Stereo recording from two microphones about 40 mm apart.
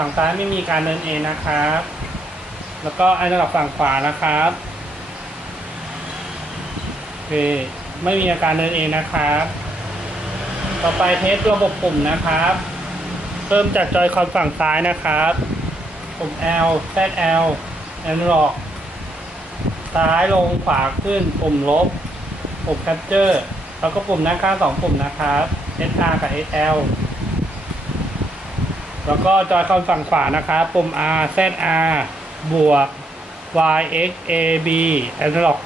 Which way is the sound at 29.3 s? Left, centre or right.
Right.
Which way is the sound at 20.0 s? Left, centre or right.
Right.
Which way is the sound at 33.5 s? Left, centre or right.
Right.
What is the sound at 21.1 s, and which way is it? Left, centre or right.
Speech, right.